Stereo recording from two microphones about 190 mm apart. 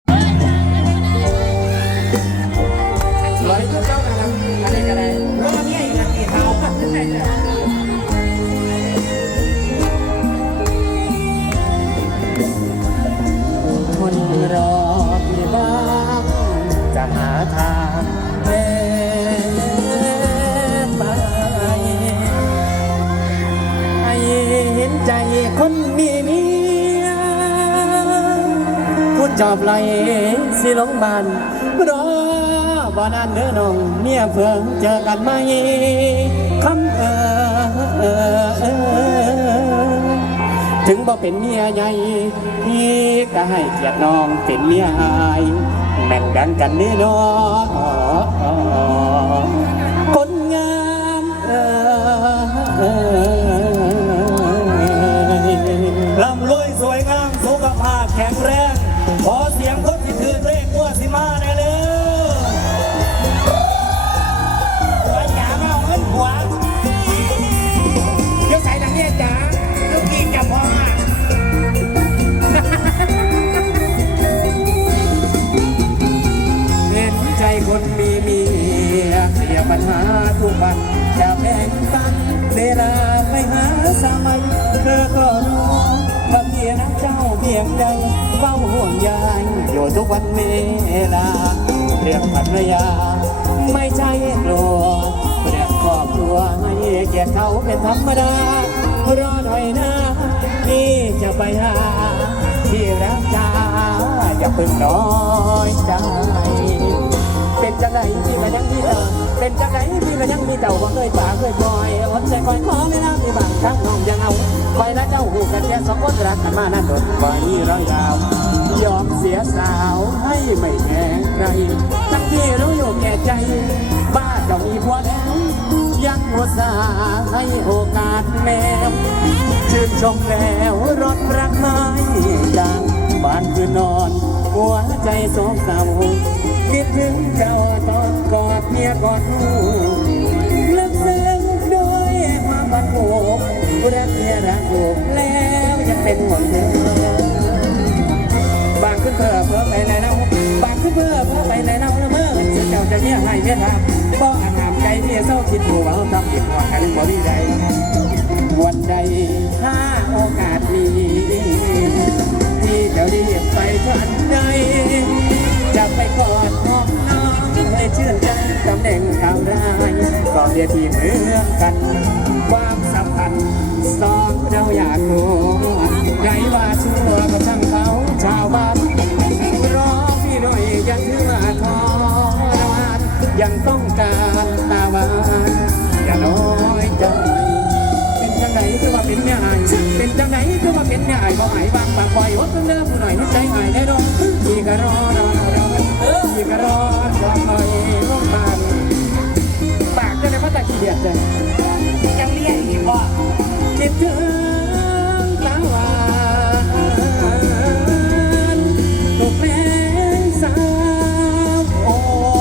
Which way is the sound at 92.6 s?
35° right (ahead or behind).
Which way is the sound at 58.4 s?
35° right (ahead or behind).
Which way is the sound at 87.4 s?
40° right (ahead or behind).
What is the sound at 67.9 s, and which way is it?
Music, 45° right (ahead or behind).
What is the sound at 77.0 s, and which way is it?
Music, 55° right (ahead or behind).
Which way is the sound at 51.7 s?
35° right (ahead or behind).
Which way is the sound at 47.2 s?
35° right (ahead or behind).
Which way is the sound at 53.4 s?
35° right (ahead or behind).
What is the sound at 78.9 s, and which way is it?
Music, 55° right (ahead or behind).